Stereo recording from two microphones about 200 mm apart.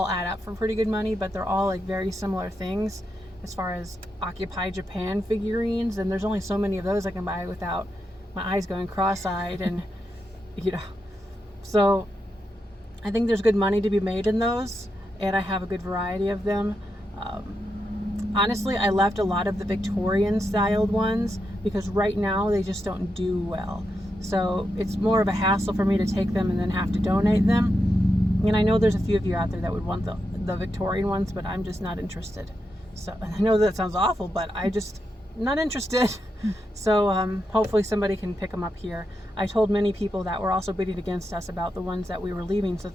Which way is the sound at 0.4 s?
15° right (ahead or behind).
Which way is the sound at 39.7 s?
20° right (ahead or behind).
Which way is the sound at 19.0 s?
15° right (ahead or behind).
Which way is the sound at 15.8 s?
15° right (ahead or behind).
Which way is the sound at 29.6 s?
15° right (ahead or behind).